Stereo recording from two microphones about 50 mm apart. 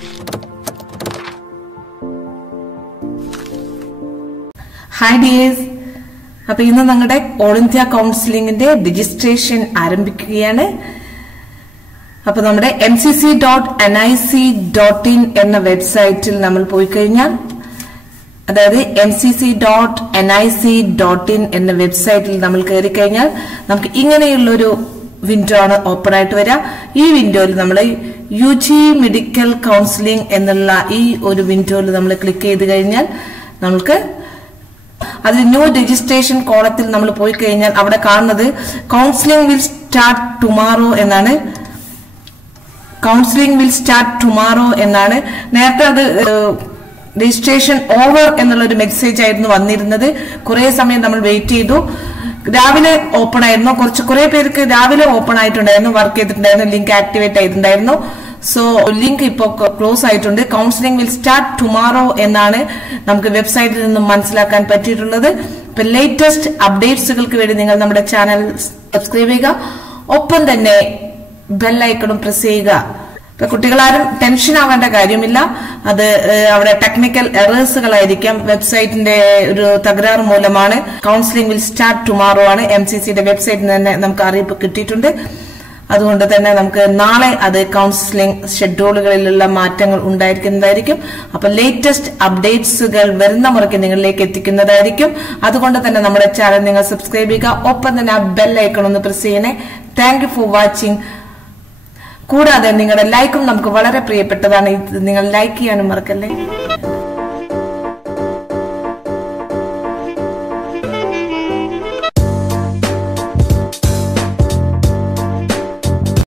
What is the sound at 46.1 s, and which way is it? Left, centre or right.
Music, centre.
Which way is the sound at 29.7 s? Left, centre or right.
Centre.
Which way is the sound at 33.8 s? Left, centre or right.
Centre.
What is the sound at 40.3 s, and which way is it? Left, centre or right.
A woman's voice, centre.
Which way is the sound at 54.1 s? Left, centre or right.
Left.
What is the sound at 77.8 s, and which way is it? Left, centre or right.
A woman's voice, centre.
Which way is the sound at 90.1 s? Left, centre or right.
Left.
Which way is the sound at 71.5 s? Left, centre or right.
Left.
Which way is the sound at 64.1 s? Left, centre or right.
Centre.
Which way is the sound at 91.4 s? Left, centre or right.
Centre.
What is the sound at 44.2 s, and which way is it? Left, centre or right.
A woman's voice, centre.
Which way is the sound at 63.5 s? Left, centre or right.
Left.